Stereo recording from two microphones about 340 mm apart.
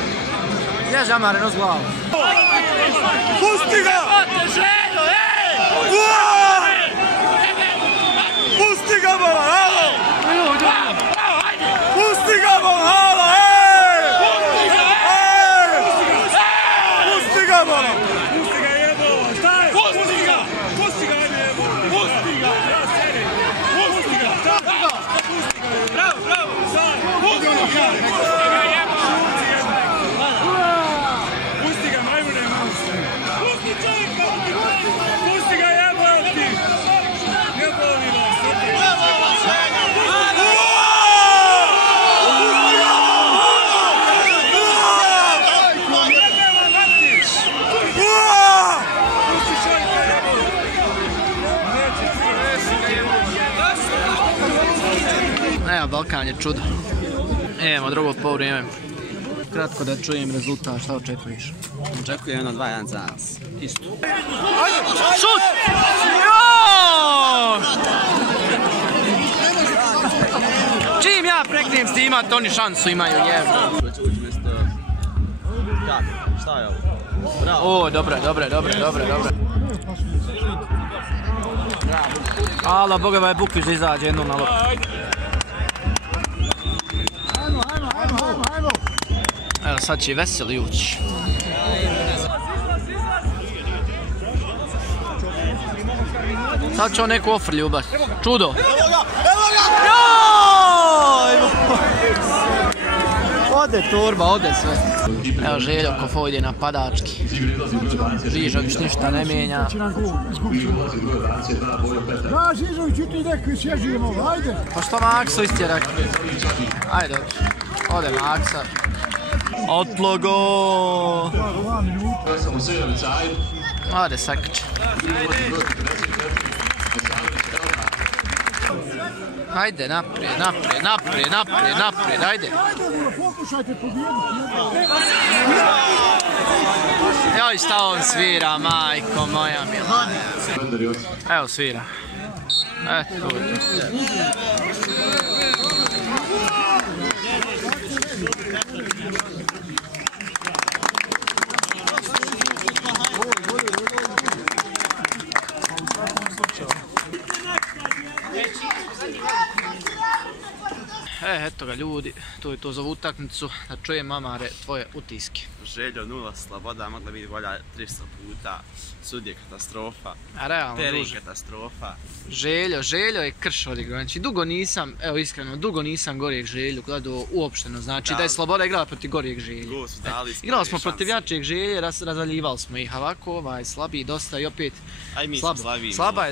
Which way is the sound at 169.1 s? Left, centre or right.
Centre.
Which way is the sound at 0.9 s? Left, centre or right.
Centre.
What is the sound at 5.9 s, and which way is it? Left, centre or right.
Speech, centre.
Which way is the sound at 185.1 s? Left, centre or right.
Centre.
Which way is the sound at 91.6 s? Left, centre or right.
Left.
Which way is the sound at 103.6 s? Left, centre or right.
Centre.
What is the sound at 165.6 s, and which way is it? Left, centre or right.
Speech, centre.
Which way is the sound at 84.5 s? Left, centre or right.
Centre.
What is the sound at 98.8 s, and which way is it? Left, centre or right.
A man's voice, centre.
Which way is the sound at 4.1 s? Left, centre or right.
Centre.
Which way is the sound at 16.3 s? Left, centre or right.
Centre.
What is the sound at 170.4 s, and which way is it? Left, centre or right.
Speech, centre.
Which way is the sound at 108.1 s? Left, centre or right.
Centre.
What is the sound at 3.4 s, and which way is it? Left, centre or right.
Speech, centre.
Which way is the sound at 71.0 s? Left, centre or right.
Centre.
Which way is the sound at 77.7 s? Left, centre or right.
Centre.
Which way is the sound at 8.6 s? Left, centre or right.
Centre.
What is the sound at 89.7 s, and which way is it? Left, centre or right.
Speech, centre.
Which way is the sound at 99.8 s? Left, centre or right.
Centre.